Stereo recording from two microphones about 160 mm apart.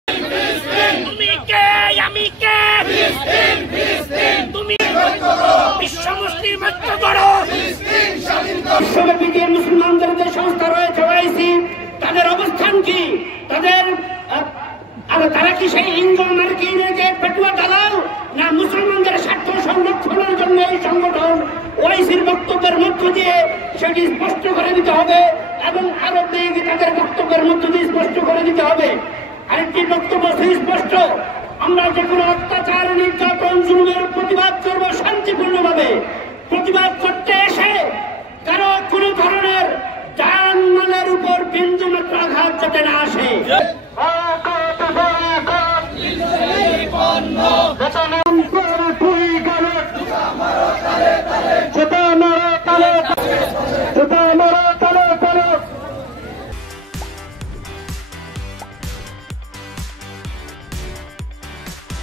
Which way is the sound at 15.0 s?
40° left (ahead or behind).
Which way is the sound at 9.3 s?
35° left (ahead or behind).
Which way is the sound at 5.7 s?
5° left (ahead or behind).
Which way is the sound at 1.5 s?
5° left (ahead or behind).